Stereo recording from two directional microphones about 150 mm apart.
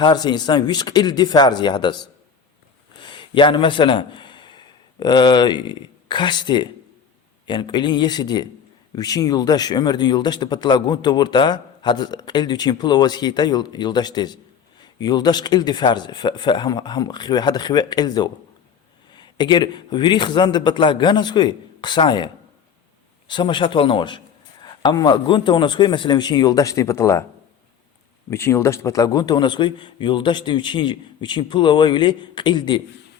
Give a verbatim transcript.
Her insan vişk ildi ferzi hadas. Yani mesela e, kasti yani elin yesidi üçün yoldaş ömürdün yoldaş da patla gunta vurta hadas ildi üçün pula vazhita yoldaş tez. Yoldaş ildi ferzi ham ham hada khwe ildi. Eğer veri xizandı patla ganas koy qısaya. Samaşat olnavar. Ama gunta onas koy mesela üçün yoldaş tey patla. Üçün yoldaş da patla gunta onas koy yoldaş da üçün üçün pula vayli ildi.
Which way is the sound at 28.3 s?
15° left (ahead or behind).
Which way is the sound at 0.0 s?
30° left (ahead or behind).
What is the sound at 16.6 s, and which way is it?
A man's voice, 30° left (ahead or behind).